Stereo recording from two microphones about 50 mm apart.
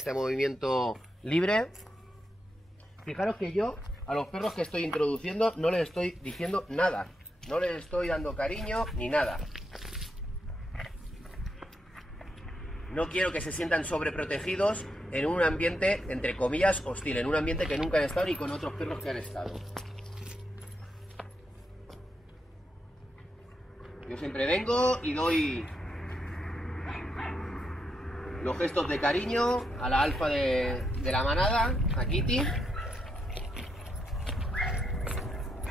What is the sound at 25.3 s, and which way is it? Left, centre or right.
Vehicle, centre.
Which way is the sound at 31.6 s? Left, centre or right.
Centre.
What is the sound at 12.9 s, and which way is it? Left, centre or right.
Speech, left.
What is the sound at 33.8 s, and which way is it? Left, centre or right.
Vehicle, centre.